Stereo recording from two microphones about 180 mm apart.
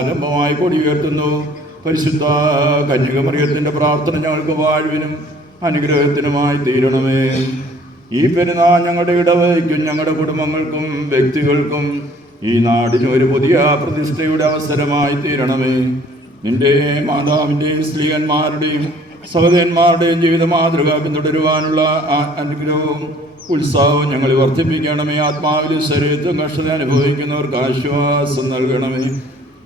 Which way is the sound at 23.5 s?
25° right (ahead or behind).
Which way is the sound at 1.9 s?
20° right (ahead or behind).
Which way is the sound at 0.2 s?
25° right (ahead or behind).